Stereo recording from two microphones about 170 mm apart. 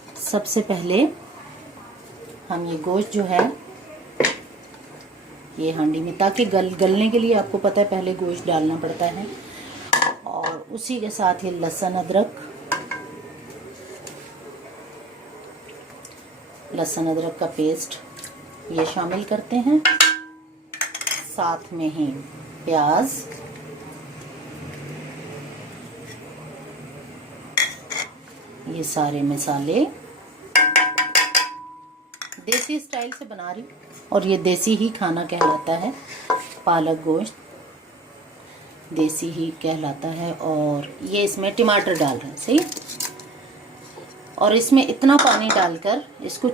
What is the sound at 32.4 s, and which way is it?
Cutlery, 30° right (ahead or behind).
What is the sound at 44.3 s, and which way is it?
Speech, 35° right (ahead or behind).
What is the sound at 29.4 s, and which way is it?
Speech, 40° right (ahead or behind).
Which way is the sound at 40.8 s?
40° right (ahead or behind).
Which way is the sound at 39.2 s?
40° right (ahead or behind).